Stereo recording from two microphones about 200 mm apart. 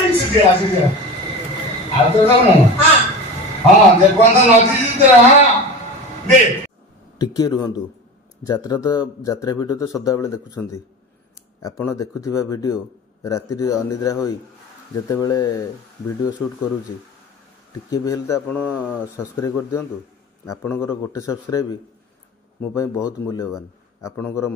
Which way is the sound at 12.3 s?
15° left (ahead or behind).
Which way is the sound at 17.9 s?
15° left (ahead or behind).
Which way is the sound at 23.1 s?
15° left (ahead or behind).